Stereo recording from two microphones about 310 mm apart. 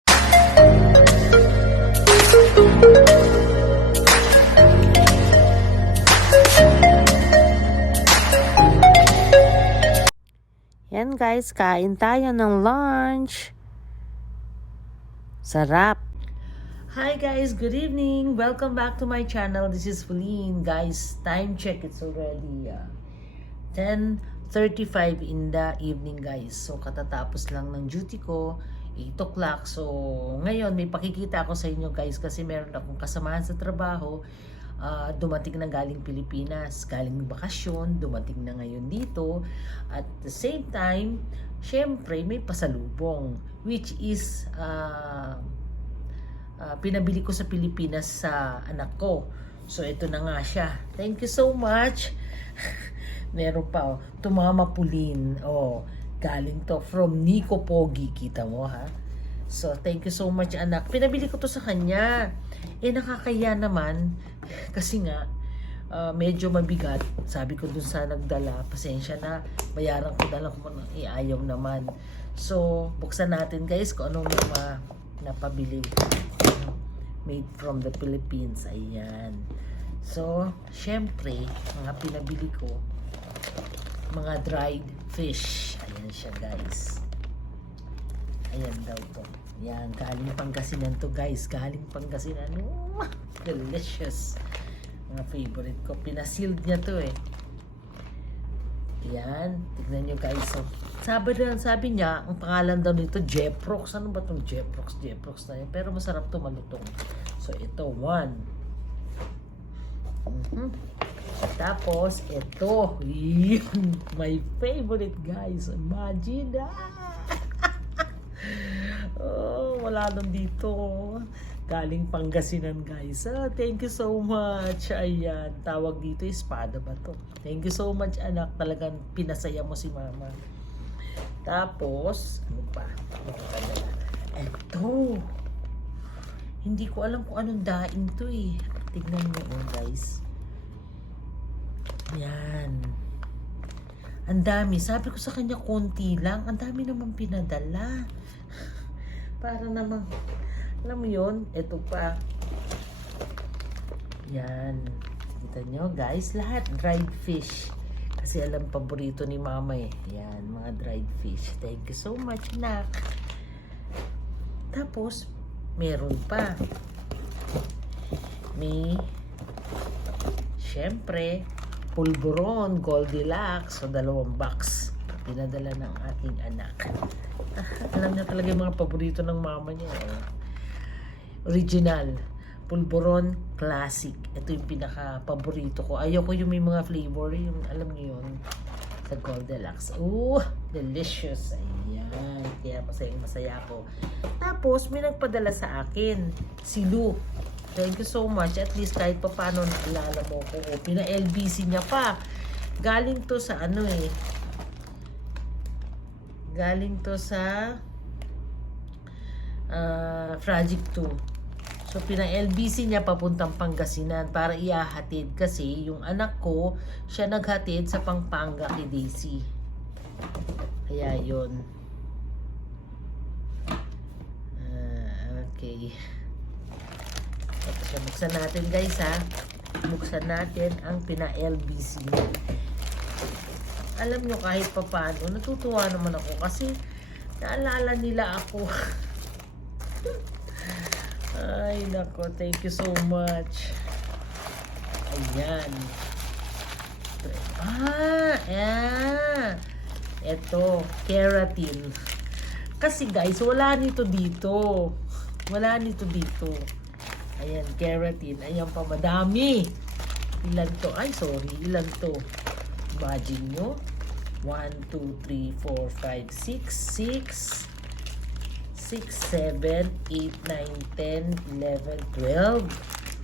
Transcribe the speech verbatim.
Yan guys, kain tayo ng lunch. Sarap. Hi guys, good evening. Welcome back to my channel. This is Pauline. Guys, time check. It's already uh, ten thirty-five in the evening guys. So katatapos lang ng duty ko, eight o'clock. So ngayon may pakikita ako sa inyo guys kasi meron akong kasamahan sa trabaho. Uh, dumating na galing Pilipinas, galing bakasyon, dumating na ngayon dito. At the same time, syempre may pasalubong, which is uh, uh, pinabili ko sa Pilipinas sa anak ko. So ito na nga siya. Thank you so much. Meron pa, oh, Tumama Pulin. Oh, galing to from Nico Pogi, kita mo ha. So thank you so much anak. Pinabili ko to sa kanya. Eh nakakaya naman kasi nga uh, medyo mabigat. Sabi ko dun sa nagdala, pasensya na, bayaran ko dala ko nang iayaw naman. So buksan natin guys kung anong mga napabili. Made from the Philippines. Ayan. So syempre mga pinabili ko, mga dried fish. Ayan siya guys. Ayan daw to. Yan, galing Pangasinan to guys. Galing Pangasinan. Oh, delicious. Mga favorite ko. Pinasealed niya to eh. Yan. Tignan nyo guys. So, sabi, sabi niya, ang pangalan daw nito, Jeprox. Ano ba itong Jeprox? Jeprox na yun. Pero masarap to malutong. So, ito, one. Mm-hmm. Tapos, ito. Yun. My favorite guys. Imagine ah! Oh, wala lang dito. Galing Pangasinan guys. Ah, thank you so much. Ayan, tawag dito espada ba to? Thank you so much anak. Talagang pinasaya mo si mama. Tapos, ano pa? Eto. Hindi ko alam kung anong daing to eh. Tignan nyo oh, guys. Yan. Ang dami. Sabi ko sa kanya konti lang. Ang dami naman pinadala. Para namang, alam mo yun, ito pa. Yan. Kita nyo guys, lahat dried fish. Kasi alam, paborito ni mama eh. Yan, mga dried fish. Thank you so much, nak. Tapos, meron pa. May, syempre, pulburon, Goldilocks. So, dalawang box. Pinadala ng aking anak. Ah, alam niya talaga yung mga paborito ng mama niya. Eh. Original. Pulburon Classic. Ito yung pinaka-paborito ko. Ayoko yung may mga flavor. Yung, alam niyo yun. Sa Goldilocks. Oh, delicious. Ayan. Kaya masayang masaya ko. Tapos, may nagpadala sa akin. Si Lou. Thank you so much. At least kahit pa paano naalala mo ko. Pina-L B C niya pa. Galing to sa ano eh. Galing to sa uh, Project two. So, pina-L B C niya papuntang Pangasinan para iahatid. Kasi yung anak ko, siya naghatid sa Pampanga kay Daisy. Kaya yun. Uh, okay. So, buksan natin guys ha. Buksan natin ang pina-L B C niya. Alam nyo kahit pa paano, natutuwa naman ako kasi naalala nila ako. Ay, nako. Thank you so much. Ayan. Ah, yeah. Ito, keratin. Kasi guys, wala nito dito. Wala nito dito. Ayan, keratin. Ayan pa, madami. Ilan to? Ay, sorry. Ilan to? Imagine nyo. one, two, three, four, five, six, six, six, seven, eight, nine, ten, eleven, twelve.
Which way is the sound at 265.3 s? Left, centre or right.
Centre.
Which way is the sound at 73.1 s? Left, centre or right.
Centre.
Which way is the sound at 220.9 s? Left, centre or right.
Centre.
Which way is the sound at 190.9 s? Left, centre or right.
Centre.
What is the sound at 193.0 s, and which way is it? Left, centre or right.
Speech, centre.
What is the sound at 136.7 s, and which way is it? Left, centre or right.
Speech, centre.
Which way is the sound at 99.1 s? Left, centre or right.
Centre.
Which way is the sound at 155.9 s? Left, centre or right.
Centre.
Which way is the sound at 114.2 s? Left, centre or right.
Centre.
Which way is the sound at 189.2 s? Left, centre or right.
Centre.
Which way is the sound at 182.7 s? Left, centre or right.
Centre.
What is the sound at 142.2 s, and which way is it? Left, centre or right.
Speech, centre.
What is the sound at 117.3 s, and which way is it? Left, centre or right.
Chicken, centre.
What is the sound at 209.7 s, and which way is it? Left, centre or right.
Speech, centre.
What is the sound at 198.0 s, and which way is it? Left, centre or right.
Speech, centre.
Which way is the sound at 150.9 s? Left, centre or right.
Centre.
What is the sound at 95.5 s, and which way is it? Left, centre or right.
A woman's voice, centre.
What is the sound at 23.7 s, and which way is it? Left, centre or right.
Speech, centre.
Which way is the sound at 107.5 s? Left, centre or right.
Centre.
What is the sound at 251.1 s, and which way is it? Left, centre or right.
Speech, centre.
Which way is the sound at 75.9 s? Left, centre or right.
Centre.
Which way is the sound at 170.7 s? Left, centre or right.
Centre.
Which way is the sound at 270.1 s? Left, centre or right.
Centre.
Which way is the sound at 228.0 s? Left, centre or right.
Centre.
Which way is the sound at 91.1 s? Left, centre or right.
Centre.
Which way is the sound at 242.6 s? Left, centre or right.
Centre.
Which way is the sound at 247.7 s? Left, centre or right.
Centre.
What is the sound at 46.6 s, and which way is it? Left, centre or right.
A woman's voice, centre.